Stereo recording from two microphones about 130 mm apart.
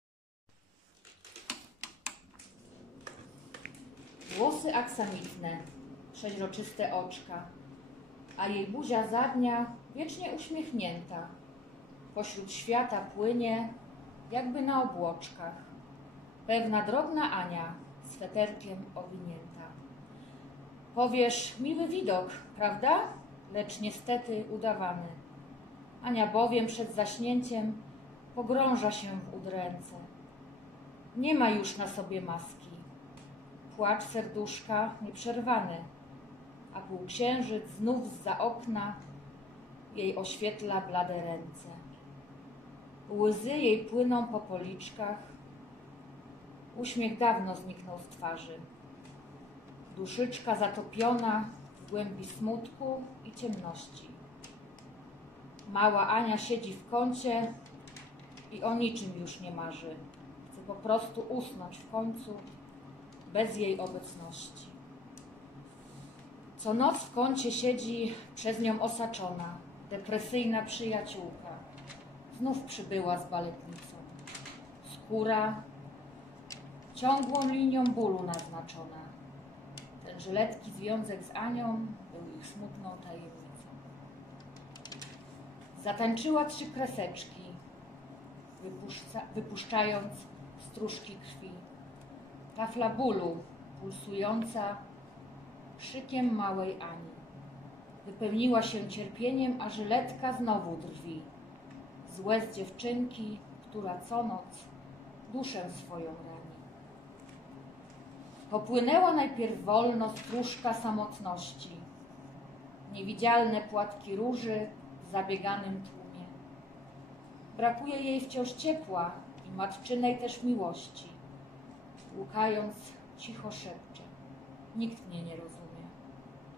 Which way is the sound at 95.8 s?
45° left (ahead or behind).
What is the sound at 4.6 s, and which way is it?
Speech, 65° left (ahead or behind).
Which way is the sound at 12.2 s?
60° left (ahead or behind).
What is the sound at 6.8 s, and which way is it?
Speech, 60° left (ahead or behind).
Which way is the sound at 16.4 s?
60° left (ahead or behind).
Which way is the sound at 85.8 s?
45° left (ahead or behind).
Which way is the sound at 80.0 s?
45° left (ahead or behind).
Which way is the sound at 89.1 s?
35° left (ahead or behind).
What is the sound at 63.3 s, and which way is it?
A woman's voice, 50° left (ahead or behind).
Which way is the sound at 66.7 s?
55° left (ahead or behind).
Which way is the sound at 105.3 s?
45° left (ahead or behind).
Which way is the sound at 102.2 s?
45° left (ahead or behind).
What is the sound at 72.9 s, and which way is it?
A woman's voice, 45° left (ahead or behind).